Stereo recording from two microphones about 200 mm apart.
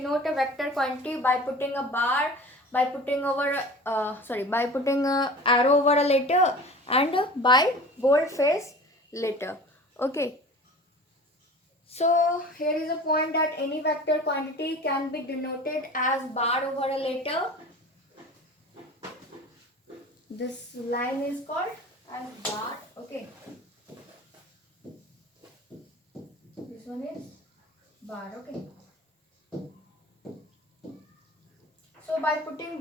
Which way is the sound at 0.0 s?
Centre (ahead or behind).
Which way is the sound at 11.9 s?
35° left (ahead or behind).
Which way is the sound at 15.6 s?
40° left (ahead or behind).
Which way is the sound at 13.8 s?
60° left (ahead or behind).